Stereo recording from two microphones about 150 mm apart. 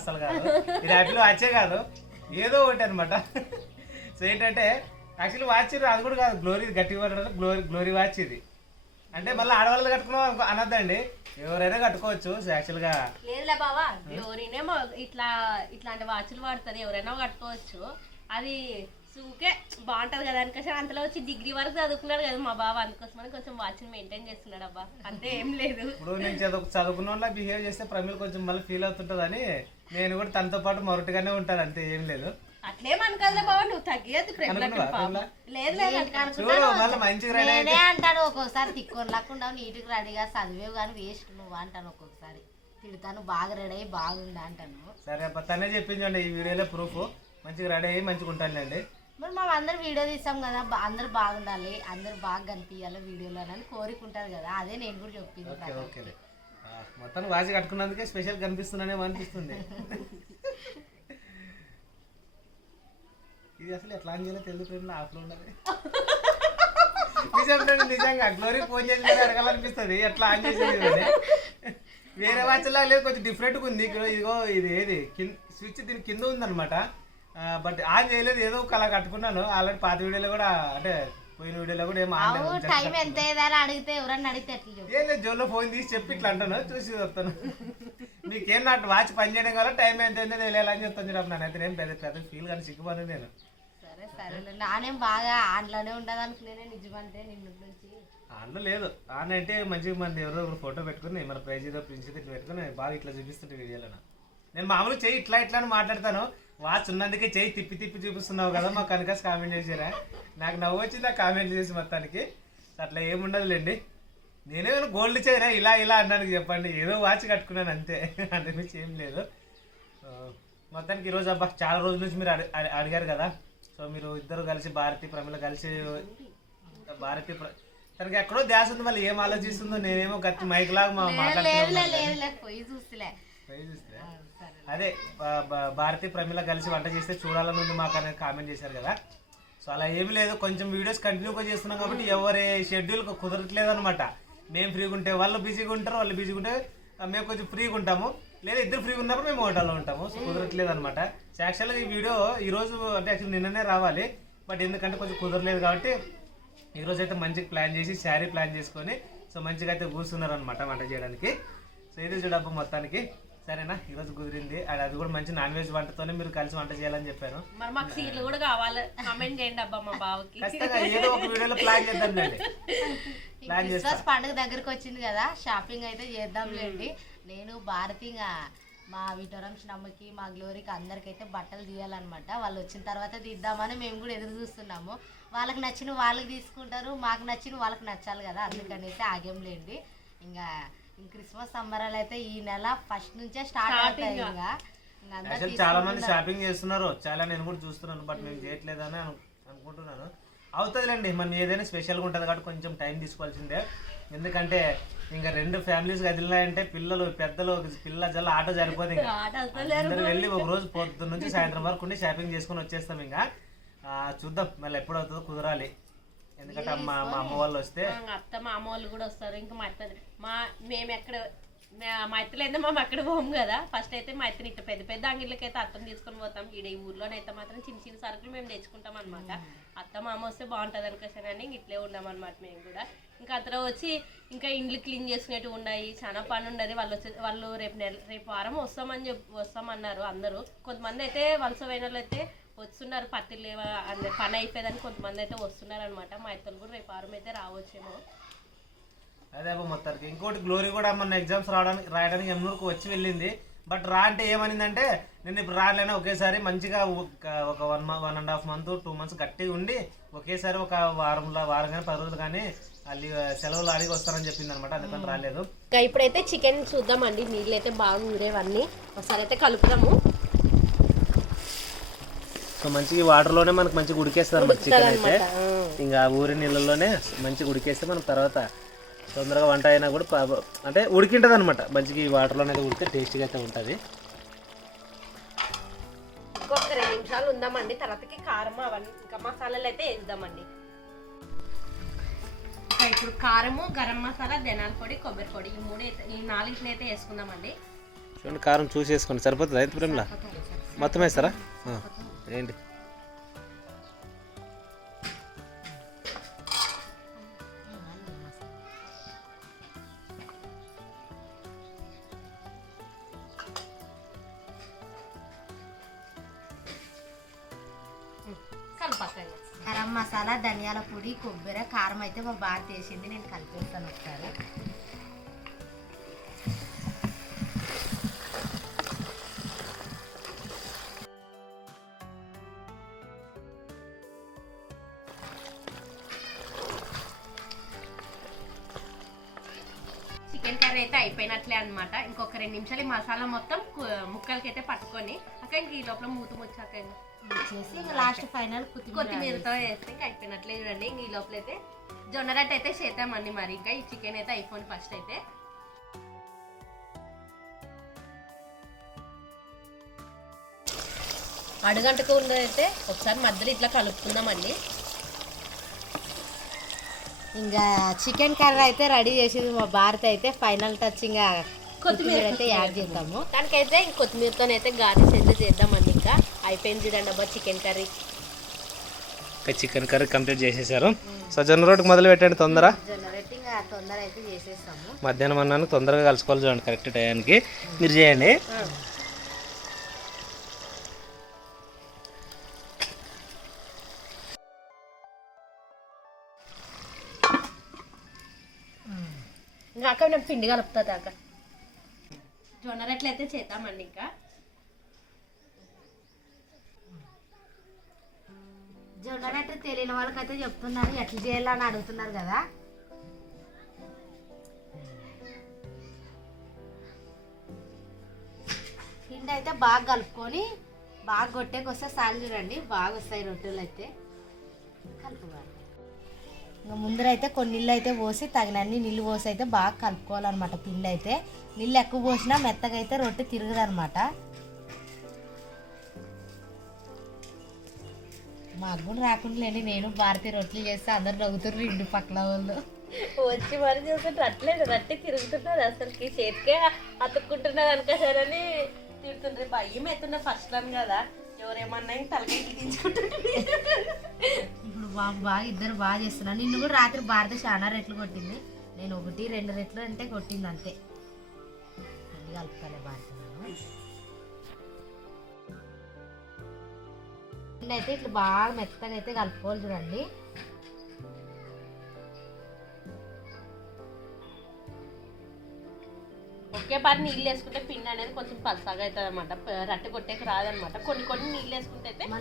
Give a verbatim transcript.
అసలు కాదు ఇది యాపిల్ వాచే కాదు ఏదో ఒకటి అనమాట. సో ఏంటంటే యాక్చువల్లీ వాచ్ అది కూడా కాదు, గ్లోరీ గట్టిగా పడడం గ్లోరీ గ్లోరీ వాచ్ ఇది. అంటే మళ్ళీ ఆడవాళ్ళు కట్టుకున్నాం అనొద్దండి, ఎవరైనా కట్టుకోవచ్చు. యాక్చువల్గా లేదులే బావా, గ్లోరీనేమో ఇట్లా ఇట్లాంటి వాచ్లు వాడతారు, ఎవరైనా కట్టుకోవచ్చు. అది సూకే బాగుంటది కదా అందుకోసం అంతలో వచ్చి డిగ్రీ వరకు చదువుకున్నాడు కదా మా బావ, అందుకోసమని కొంచెం వాచ్ మెయింటైన్ చేస్తున్నాడు అబ్బా, అంతే ఏం లేదు. ఇప్పుడు నేను చదువు చదువుకున్న వాళ్ళ బిహేవ్ చేస్తే ప్రమిళ కొంచెం మళ్ళీ ఫీల్ అవుతుంటదని నేను కూడా తనతో పాటు మొరటుగానే ఉంటాను, అంతే ఏం లేదు. అట్లేమనుకోలే బావ, నువ్వు తగ్గేది నేనే అంటాను ఒక్కొక్కసారి తిక్కొని లేకుండా నీటికి రెడీగా చదివేవు కానీ వేస్ట్ నువ్వు అంటాను, ఒక్కొక్కసారి తిడతాను బాగా రెడీ అయ్యి బాగుండా అంటాను. సరే అబ్బా తనే చెప్పించండి ఈ వీడియోలో ప్రూఫ్, మంచిగా రెడీ అయ్యి మంచిగా ఉంటానులేండి. మరి మేము అందరు వీడియో తీస్తాం కదా, అందరు బాగుండాలి, అందరు బాగా కనిపించాలి వీడియోలో అని కోరుకుంటారు కదా, అదే నేను కూడా చెప్పింది. మొత్తం వాచి కట్టుకున్నందుకే స్పెషల్ కనిపిస్తున్నానేమో అనిపిస్తుంది. ఇది అసలు ఎట్లా అని చేయాలో తెలుగు ఆఫ్లో ఉన్నది నిజంగా నిజంగా గ్లోరీ ఫోన్ చేసి అడగాలనిపిస్తుంది ఎట్లా ఆన్ చేసేది. వేరే వాచ్ లా లేదు, కొంచెం డిఫరెంట్గా ఉంది. ఇదిగో ఇది ఏది స్విచ్ దీని కింద ఉందన్నమాట, బట్ ఆన్ చేయలేదు, ఏదో ఒక అలా కట్టుకున్నాను. ఆల్రెడీ పాత వీడియోలో కూడా అంటే పోయిన వీడియోలో కూడా ఏం అడిగితే ఎవరన్నా అడిగితే ఏం లేదు, జోన్లో ఫోన్ తీసి చెప్పి ఇట్లా అంటాను, చూసి వస్తాను. మీకేం నా వాచ్ పని చేయడం వల్ల టైం ఎంత అయిందో తెలియాలని చెప్తాను చూడప్పుడు. నానైతే నేను పెద్ద పెద్ద ఫీల్ కానీ సిగ్గుపడి నేను. సరే సరే నానేం బాగా ఆన్లోనే ఉండదు అనుకునే నిజమంటే నిన్న నుంచి ఆన్లో లేదు. ఆన్ అంటే మంచిగా మంది ఎవరో ఒకరు ఫోటో పెట్టుకుని మన ప్రైజ్ ఏదో ప్రిన్స్ ఇట్లా పెట్టుకుని బాగా ఇట్లా చూపిస్తుంటే వీడియోలో. నేను మామూలుగా చెయ్యి ఇట్లా ఇట్లా అని మాట్లాడతాను, వాచ్ ఉన్నందుకే చెయ్యి తిప్పి తిప్పి చూపిస్తున్నావు కదా మాకు కనుక కామెంట్ చేసారా. నాకు నవ్వు వచ్చింది ఆ కామెంట్ చేసి మొత్తానికి. అట్లా ఏముండదులేండి, నేనే గోల్డ్ చేయనా ఇలా ఇలా అన్నానికి చెప్పండి, ఏదో వాచ్ కట్టుకున్నాను అంతే, అంతకుమించి ఏం లేదు. మొత్తానికి ఈరోజు అబ్బా చాలా రోజుల నుంచి మీరు అడిగారు కదా, సో మీరు ఇద్దరు కలిసి భారతి ప్రమిళ కలిసి భారతి తనకి ఎక్కడో ధ్యాస ఉంది, మళ్ళీ ఏం ఆలోచిస్తుందో నేనేమో గట్టి మైక్ లాగా మాట్లాడుతున్నా. అదే భారతి ప్రమిళ కలిసి వంట చేస్తే చూడాలని ఉంది మాకు అనేది కామెంట్ చేశారు కదా. సో అలా ఏమి లేదు, కొంచెం వీడియోస్ కంటిన్యూగా చేస్తున్నాం కాబట్టి ఎవరి షెడ్యూల్ కుదరట్లేదు అనమాట. మేము ఫ్రీగా ఉంటే వాళ్ళు బిజీగా ఉంటారు, వాళ్ళు బిజీగా ఉంటే మేము కొంచెం ఫ్రీగా ఉంటాము, లేదా ఇద్దరు ఫ్రీగా ఉన్నప్పుడు మేము హోటల్లో ఉంటాము. సో కుదరట్లేదు అనమాట. యాక్చువల్గా ఈ వీడియో ఈరోజు అంటే యాక్చువల్లీ నిన్ననే రావాలి, బట్ ఎందుకంటే కొంచెం కుదరలేదు కాబట్టి ఈరోజు అయితే మంచిగా ప్లాన్ చేసి శారీ ప్లాన్ చేసుకొని సో మంచిగా అయితే కూర్చున్నారు అనమాట వంట చేయడానికి. సో ఇది చూడబ్బా మొత్తానికి సరేనా, ఈరోజు కుదిరింది. అది కూడా మంచి నాన్ వెజ్ వంటతోనే మీరు కలిసి వంట చేయాలని చెప్పాను. ఖచ్చితంగా ఏదో ఒక వీడియోలో ప్లాన్ చేద్దాం లేండి. ప్లాన్ చేస్తాం, పండుగ దగ్గరకు వచ్చింది కదా, షాపింగ్ అయితే చేద్దాం లేండి. నేను భారతిగా మా విటోరం నమ్మకి మా గ్లోరీకి అందరికైతే బట్టలు తీయాలన్నమాట. వాళ్ళు వచ్చిన తర్వాత తీద్దామని మేము కూడా ఎదురు చూస్తున్నాము. వాళ్ళకి నచ్చిన వాళ్ళకి తీసుకుంటారు, మాకు నచ్చిన వాళ్ళకి నచ్చాలి కదా, అందుకనేసి ఆగేంలేండి. ఇంకా క్రిస్మస్ సంబరాలు అయితే ఈ నెల ఫస్ట్ నుంచే స్టార్ట్ అవుతాయి. ఇంకా చాలా మంది షాపింగ్ చేస్తున్నారు, చాలా నేను కూడా చూస్తున్నాను, బట్ నేను చేయట్లేదని అనుకుంటున్నాను. అవుతుందిలేండి, మనం ఏదైనా స్పెషల్గా ఉంటుంది కాబట్టి కొంచెం టైం తీసుకోవాల్సిందే. ఎందుకంటే ఇంకా రెండు ఫ్యామిలీస్ కదిలినాయంటే పిల్లలు పెద్దలు పిల్ల జల్ల ఆటో సరిపోదు. ఇంకా అందరూ వెళ్ళి ఒక రోజు పొద్దున్న నుంచి సాయంత్రం వరకు ఉండి షాపింగ్ చేసుకుని వచ్చేస్తాం. ఇంకా చూద్దాం మళ్ళీ ఎప్పుడు అవుతుందో, కుదరాలి. ఎందుకంటే మా మా అమ్మ వాళ్ళు వస్తే అత్త మా అమ్మ వాళ్ళు కూడా వస్తారు. ఇంకా మా అత్త మా మేము ఎక్కడ మా అత్తలు అయితే మేము అక్కడ పోము కదా, ఫస్ట్ అయితే మా అత్తని ఇట్లా పెద్ద పెద్ద అంగిళ్ళకి అయితే అత్తని తీసుకొని పోతాం. ఈడ ఈ ఊర్లోనైతే మాత్రం చిన్న చిన్న సరుకులు మేము తెచ్చుకుంటాం అనమాట. అత్త మా అమ్మ వస్తే బాగుంటుంది అనుకోసని ఇట్లే ఉన్నాం అనమాట మేము కూడా. ఇంకా అతను వచ్చి ఇంకా ఇండ్లు క్లీన్ చేసుకునేవి ఉన్నాయి, చాలా పని ఉండదు. వాళ్ళు వచ్చి వాళ్ళు రేపు నెల రేపు వారం వస్తామని చెప్పి వస్తామన్నారు అందరూ. కొంతమంది అయితే వలస పోయిన వాళ్ళు అయితే వస్తున్నారు, పత్తిలు లేవా పని అయిపోయేదని కొంతమంది అయితే వస్తున్నారు అనమాట. మా ఇద్దరు కూడా రేపు వారం అయితే రావచ్చేమో. అదే అబ్బా మొత్తానికి. ఇంకోటి గ్లోరీ కూడా మొన్న ఎగ్జామ్స్ రావడానికి రాయడానికి ఎమ్నూరుకు వచ్చి వెళ్ళింది. బట్ రా అంటే ఏమనిందంటే నేను ఇప్పుడు రాలేనా, ఒకేసారి మంచిగా ఒక one one and half month two months గట్టిగా ఉండి ఒకేసారి ఒక వారంలో వారం కానీ పది రోజులు కానీ అల్లి సెలవులు అడిగి వస్తారని చెప్పింది అనమాట. అందుకని రాలేదు. ఇప్పుడైతే చికెన్ చూద్దామండి. నీళ్ళు అయితే బాగా ఊరేవన్నీ ఒకసారి అయితే కలుపుదాము. సో మంచిగా వాటర్లోనే మనకు మంచిగా ఉడికేస్తారు అనమాట చికెన్ అయితే. ఇంకా ఊరి నీళ్ళలోనే మంచిగా ఉడికేస్తే మనం తర్వాత తొందరగా వంట అయినా కూడా అంటే ఉడికింటుంది అనమాట. మంచిగా ఈ వాటర్లోనే అయితే ఉడికితే టేస్టీగా అయితే ఉంటుంది. ఇంకొక రెండు నిమిషాలు ఉందామండి. తర్వాతకి కారం అవన్నీ ఇంకా మసాలాలు అయితే వేద్దామండి. ఇప్పుడు కారము, గరం మసాలా, ధనియాల పొడి, కొబ్బరి పొడి ఈ మూడు అయితే ఈ నాలుగిని అయితే వేసుకుందామండి. చూడండి కారం చూసి వేసుకోండి. సరిపోతుంది అయితే ప్రేమలా మొత్తం వేస్తారా ఏంటి? గరం మసాలా, ధనియాల పొడి, కొబ్బరి, కారం అయితే మా బాగా చేసింది. నేను కలిపేస్తాను ఒకసారి. చికెన్ కర్రీ అయితే అయిపోయినట్లే అనమాట. ఇంకొక రెండు నిమిషాలు ఈ మసాలా మొత్తం ముక్కలకి అయితే పట్టుకొని అక్క ఇంక ఈ లోపల మూత ముచ్చాక చేసి లాస్ట్ ఫైనల్ కొత్తిమీరతో వేస్తే ఇంకా అయిపోయినట్లే. చూడండి ఇంక ఈ లోపల అయితే జొన్న రొట్టె అయితే చేద్దామండి. మరి ఇంకా ఈ చికెన్ అయితే అయిపోయింది ఫస్ట్ అయితే. అడుగంటకు ఉన్నదైతే ఒకసారి మధ్యలో ఇట్లా కలుపుకుందామండి. ఇంకా చికెన్ కర్రీ అయితే రెడీ చేసింది మా భారత్ అయితే. ఫైనల్ టచ్ ఇంకా కొత్తిమీర అయితే యాడ్ చేద్దాము. దానికైతే ఇంక కొత్తిమీరతో అయితే గార్నిష్ అయితే చేద్దామండి. ఇంకా అయిపోయింది చూడండి అబ్బా chicken curry. Chicken curry complete చేసేసారు. సో జొన్న రొట్టెకి మొదలు పెట్టండి తొందర. జొన్న రొట్టె ఇంకా తొందర అయితే చేసేస్తాము. మధ్యాహ్నం అన్నాను తొందరగా కలుసుకోవాలి చూడండి కరెక్ట్ టైంకి మీరు చేయండి. ఇంకా అక్క నేను పిండి కలుపుతుంది అక్క. జొన్న రొట్టెలు అయితే చేద్దామండి. ఇంకా జొన్న రొట్టె తెలియని వాళ్ళకైతే చెప్తున్నాను ఎట్లా చేయాలని అడుగుతున్నారు కదా. పిండి అయితే బాగా కలుపుకొని బాగా కొట్టేకి వస్తే సాలు చూడండి బాగా వస్తాయి రొట్టెలు అయితే. కలుపుకోవాలి. ఇంకా ముందరైతే కొన్ని నీళ్ళు అయితే పోసి తగినన్ని నీళ్ళు పోసి అయితే బాగా కలుపుకోవాలన్నమాట. పిండి అయితే నీళ్ళు ఎక్కువ పోసినా మెత్తగా అయితే రొట్టె తిరగదు అనమాట. మాకు కూడా రాకుండా లేండి, నేను భారతీయ రొట్టెలు చేస్తే అందరు నవ్వుతున్నారు ఇంటి పక్కన వాళ్ళు వచ్చి మరి చూస్తుంటే అట్లే రొట్టె తిరుగుతున్నది అసలుకి చేతికే అతుక్కుంటున్నది అనుకోసారని తిడుతుంటారు. భయం అవుతున్నా ఫస్ట్ టైం కదా ఎవరేమన్నా తలకాయకి తీసుకుంటుంటే. ఇప్పుడు బాబు బాగా ఇద్దరు బాగా చేస్తున్నారు. నిన్ను కూడా రాత్రి భారత చాలా రెట్లు కొట్టింది. నేను ఒకటి రెండు రెట్లు అంటే కొట్టింది అంతే. అది కలుపుతానే భారత అయితే ఇట్లా బాగా మెత్తగా అయితే కలుపుకోవాలి చూడండి. ఒకే పారి నీళ్ళు వేసుకుంటే పిండి అనేది కొంచెం పలసాగా అవుతుంది అనమాట. రట్టు కొట్టేకి రాదనమాట. కొన్ని కొన్ని నీళ్ళు వేసుకుంటే అయితే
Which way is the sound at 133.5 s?
20° left (ahead or behind).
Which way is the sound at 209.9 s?
20° left (ahead or behind).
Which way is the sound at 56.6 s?
20° left (ahead or behind).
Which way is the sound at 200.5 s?
15° left (ahead or behind).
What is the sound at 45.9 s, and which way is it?
A woman's voice, 15° left (ahead or behind).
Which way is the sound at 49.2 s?
5° left (ahead or behind).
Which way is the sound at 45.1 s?
20° left (ahead or behind).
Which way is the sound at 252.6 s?
20° left (ahead or behind).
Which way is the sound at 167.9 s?
10° right (ahead or behind).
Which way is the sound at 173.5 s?
20° left (ahead or behind).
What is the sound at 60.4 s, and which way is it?
Chuckle, 15° left (ahead or behind).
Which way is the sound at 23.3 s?
5° right (ahead or behind).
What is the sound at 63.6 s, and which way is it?
A woman's voice, 20° left (ahead or behind).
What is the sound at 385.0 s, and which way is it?
Speech, 5° left (ahead or behind).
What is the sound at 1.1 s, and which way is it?
A woman's voice, 20° left (ahead or behind).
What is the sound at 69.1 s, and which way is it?
A woman's voice, 15° left (ahead or behind).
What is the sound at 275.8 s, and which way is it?
Speech, 15° left (ahead or behind).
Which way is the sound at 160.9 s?
20° left (ahead or behind).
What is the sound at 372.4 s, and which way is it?
A woman's voice, 15° left (ahead or behind).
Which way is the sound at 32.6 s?
5° right (ahead or behind).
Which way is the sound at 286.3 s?
Centre (ahead or behind).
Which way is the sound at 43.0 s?
5° left (ahead or behind).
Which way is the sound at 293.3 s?
15° left (ahead or behind).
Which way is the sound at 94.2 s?
5° left (ahead or behind).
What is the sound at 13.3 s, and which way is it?
A woman's voice, 10° right (ahead or behind).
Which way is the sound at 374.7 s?
45° left (ahead or behind).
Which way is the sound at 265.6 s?
55° right (ahead or behind).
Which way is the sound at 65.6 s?
10° right (ahead or behind).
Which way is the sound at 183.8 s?
5° left (ahead or behind).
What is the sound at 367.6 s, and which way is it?
A woman's voice, 35° left (ahead or behind).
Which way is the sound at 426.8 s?
15° left (ahead or behind).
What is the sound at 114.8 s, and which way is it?
A man's voice, 15° left (ahead or behind).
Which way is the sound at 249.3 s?
20° left (ahead or behind).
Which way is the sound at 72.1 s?
15° left (ahead or behind).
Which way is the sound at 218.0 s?
5° right (ahead or behind).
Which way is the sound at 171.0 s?
10° right (ahead or behind).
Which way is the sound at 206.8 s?
20° left (ahead or behind).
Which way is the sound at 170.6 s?
15° left (ahead or behind).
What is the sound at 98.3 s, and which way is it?
Speech, 20° left (ahead or behind).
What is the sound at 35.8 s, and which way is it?
A man's voice, 5° left (ahead or behind).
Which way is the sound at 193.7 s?
5° right (ahead or behind).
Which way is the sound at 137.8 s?
20° left (ahead or behind).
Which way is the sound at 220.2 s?
10° right (ahead or behind).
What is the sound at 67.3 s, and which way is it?
A woman's voice, 20° left (ahead or behind).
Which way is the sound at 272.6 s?
25° left (ahead or behind).